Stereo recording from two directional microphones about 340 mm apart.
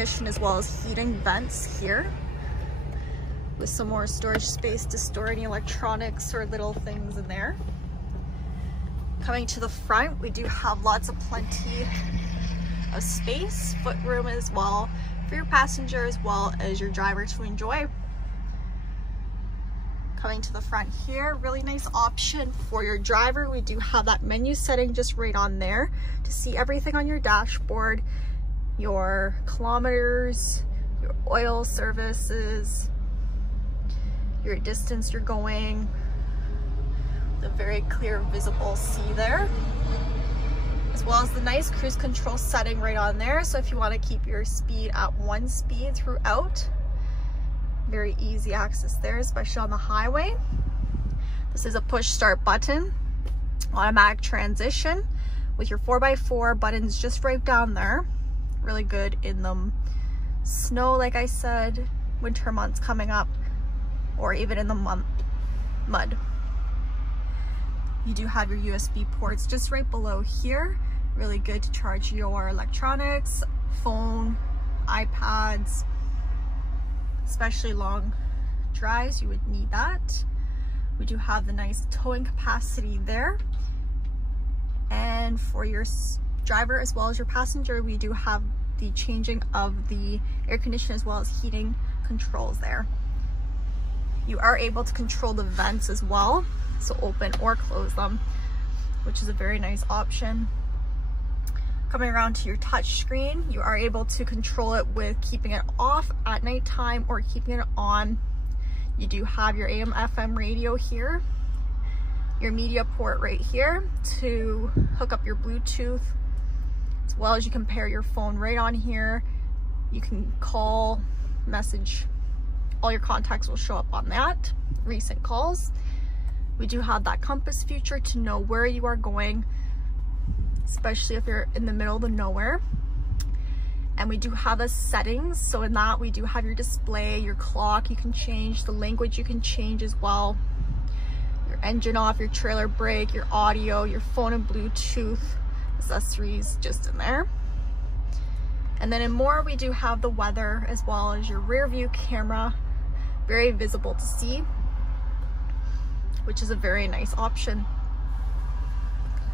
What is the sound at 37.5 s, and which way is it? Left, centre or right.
A woman's voice, centre.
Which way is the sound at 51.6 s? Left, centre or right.
Centre.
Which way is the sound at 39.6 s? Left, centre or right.
Centre.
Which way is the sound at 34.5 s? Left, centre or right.
Centre.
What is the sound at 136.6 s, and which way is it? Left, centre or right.
A woman's voice, centre.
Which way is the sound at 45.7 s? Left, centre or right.
Centre.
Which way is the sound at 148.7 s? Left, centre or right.
Centre.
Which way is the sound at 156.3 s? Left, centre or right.
Centre.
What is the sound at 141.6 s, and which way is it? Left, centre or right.
A woman's voice, centre.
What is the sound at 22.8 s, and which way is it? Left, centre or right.
A woman's voice, centre.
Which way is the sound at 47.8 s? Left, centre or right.
Centre.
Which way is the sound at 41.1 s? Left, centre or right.
Centre.